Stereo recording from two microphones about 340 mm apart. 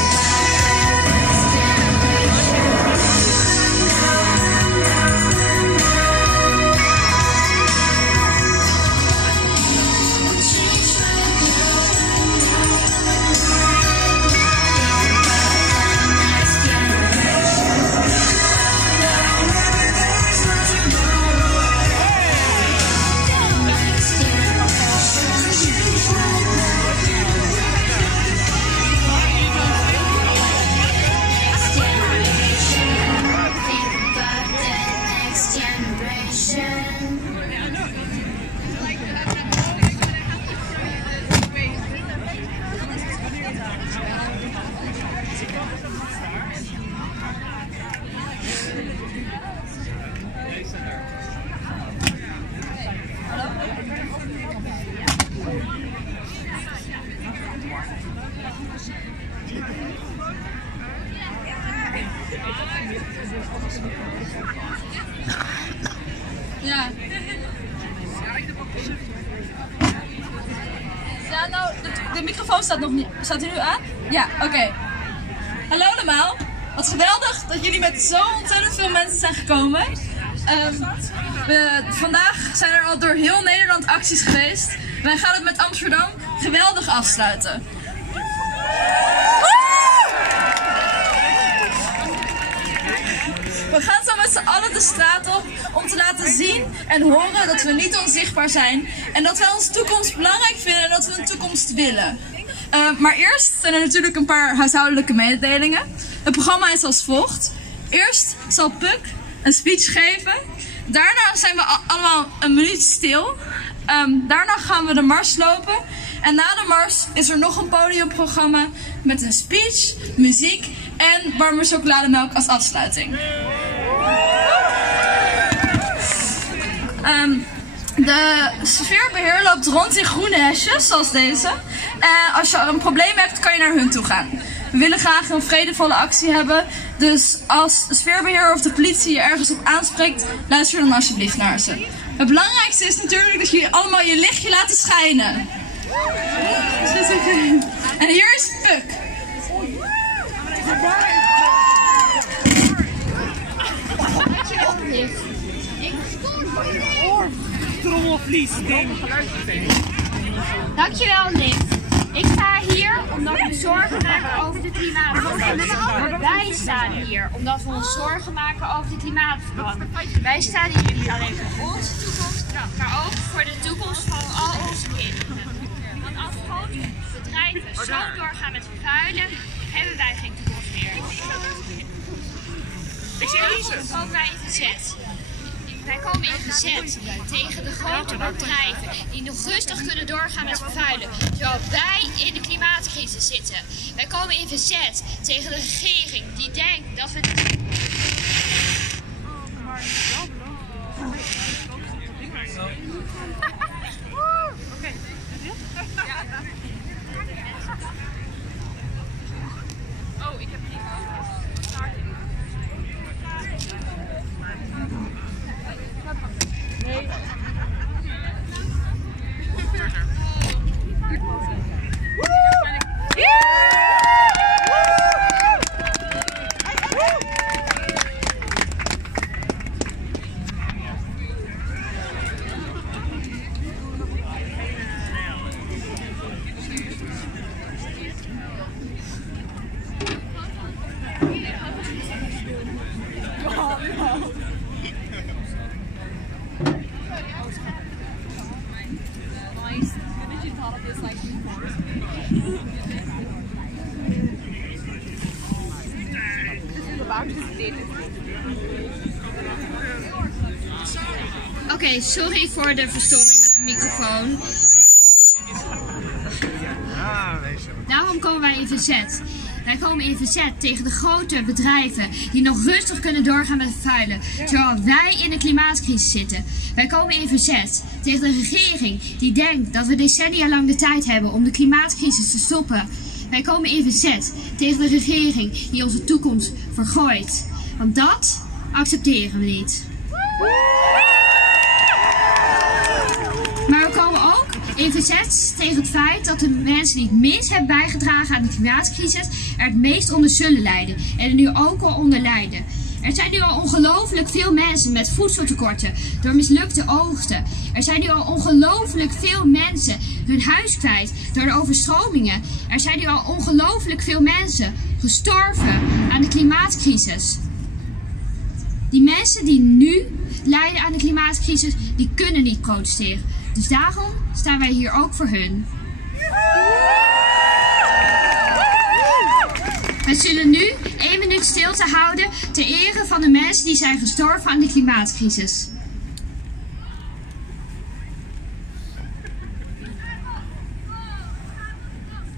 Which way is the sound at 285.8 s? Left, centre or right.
Left.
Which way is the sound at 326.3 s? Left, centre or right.
Left.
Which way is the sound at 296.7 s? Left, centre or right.
Left.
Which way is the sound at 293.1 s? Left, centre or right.
Left.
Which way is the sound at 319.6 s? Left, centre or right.
Left.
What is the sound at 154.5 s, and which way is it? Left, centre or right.
Hubbub, right.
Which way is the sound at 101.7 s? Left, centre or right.
Right.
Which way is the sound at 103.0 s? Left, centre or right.
Centre.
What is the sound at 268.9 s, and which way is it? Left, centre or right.
A woman's voice, left.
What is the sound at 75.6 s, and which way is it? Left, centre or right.
A man's voice, right.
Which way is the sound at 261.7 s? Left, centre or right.
Left.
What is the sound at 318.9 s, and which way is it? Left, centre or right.
Speech, left.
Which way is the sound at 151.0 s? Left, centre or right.
Right.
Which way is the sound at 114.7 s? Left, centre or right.
Centre.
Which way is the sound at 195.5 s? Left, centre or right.
Centre.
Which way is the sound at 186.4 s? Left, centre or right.
Left.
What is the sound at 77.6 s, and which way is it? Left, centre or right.
A man's voice, centre.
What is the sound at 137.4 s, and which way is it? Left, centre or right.
A woman's voice, centre.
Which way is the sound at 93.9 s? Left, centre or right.
Right.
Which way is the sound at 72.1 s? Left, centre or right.
Centre.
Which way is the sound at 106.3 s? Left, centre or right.
Centre.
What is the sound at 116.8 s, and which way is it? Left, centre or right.
A woman's voice, centre.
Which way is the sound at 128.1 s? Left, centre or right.
Centre.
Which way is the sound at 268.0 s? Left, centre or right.
Left.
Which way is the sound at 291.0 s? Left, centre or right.
Centre.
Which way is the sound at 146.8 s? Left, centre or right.
Right.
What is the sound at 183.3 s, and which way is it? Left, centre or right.
Speech, centre.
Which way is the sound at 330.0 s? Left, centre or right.
Left.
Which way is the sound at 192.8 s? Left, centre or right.
Centre.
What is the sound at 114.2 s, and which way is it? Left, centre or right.
A woman's voice, centre.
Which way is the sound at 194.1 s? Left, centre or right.
Centre.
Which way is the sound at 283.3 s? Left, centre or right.
Left.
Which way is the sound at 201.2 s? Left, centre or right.
Left.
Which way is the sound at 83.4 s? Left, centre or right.
Right.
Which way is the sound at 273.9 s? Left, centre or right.
Left.